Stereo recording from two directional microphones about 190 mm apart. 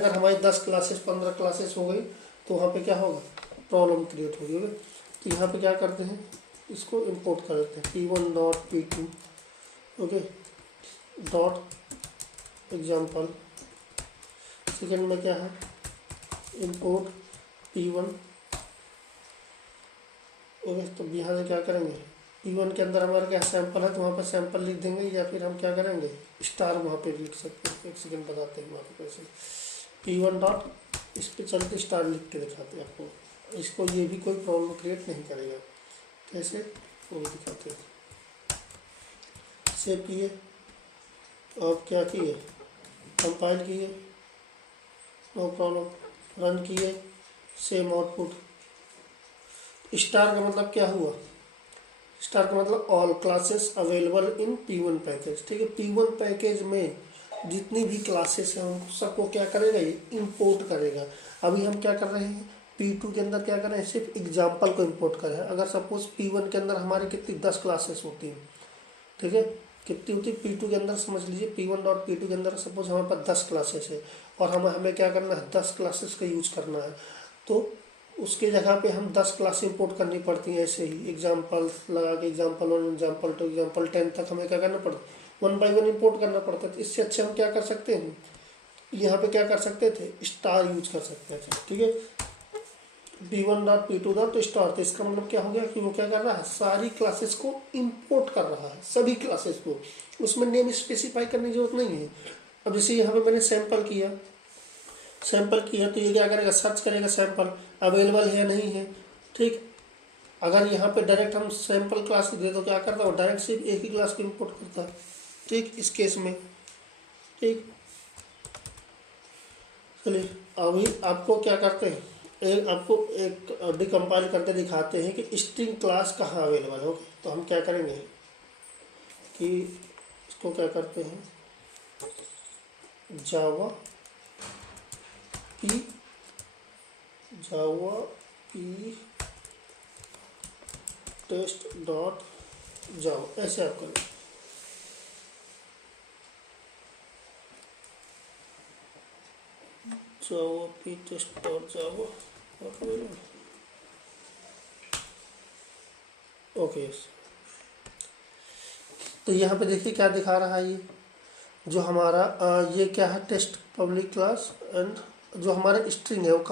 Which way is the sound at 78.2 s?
35° right (ahead or behind).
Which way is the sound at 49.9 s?
35° right (ahead or behind).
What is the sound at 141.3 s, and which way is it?
Speech, 30° right (ahead or behind).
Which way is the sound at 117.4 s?
35° right (ahead or behind).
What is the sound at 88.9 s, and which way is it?
Speech, 35° right (ahead or behind).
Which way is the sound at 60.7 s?
35° right (ahead or behind).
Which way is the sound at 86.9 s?
30° right (ahead or behind).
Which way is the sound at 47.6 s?
35° right (ahead or behind).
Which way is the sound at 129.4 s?
30° right (ahead or behind).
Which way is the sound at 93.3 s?
35° right (ahead or behind).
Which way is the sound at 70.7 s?
30° right (ahead or behind).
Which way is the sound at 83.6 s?
35° right (ahead or behind).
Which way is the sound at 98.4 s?
35° right (ahead or behind).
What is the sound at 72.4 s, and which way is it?
Speech, 30° right (ahead or behind).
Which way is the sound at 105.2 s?
30° right (ahead or behind).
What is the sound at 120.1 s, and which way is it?
Speech, 30° right (ahead or behind).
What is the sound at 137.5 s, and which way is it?
Speech, 35° right (ahead or behind).